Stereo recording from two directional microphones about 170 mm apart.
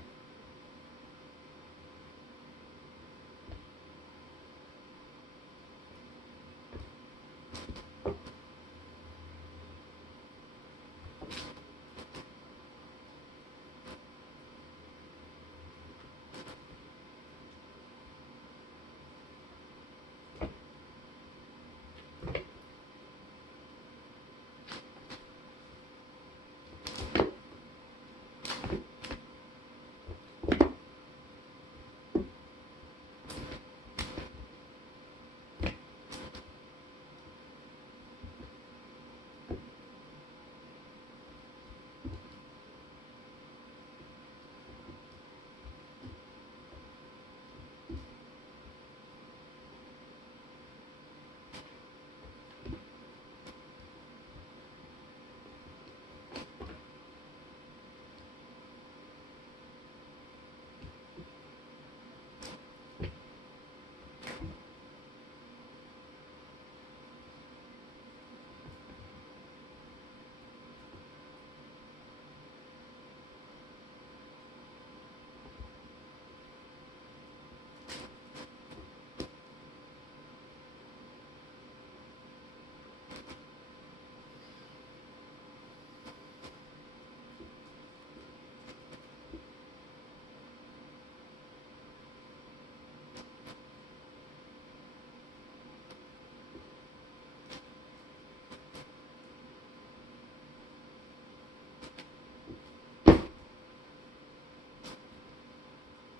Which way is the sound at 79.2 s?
15° right (ahead or behind).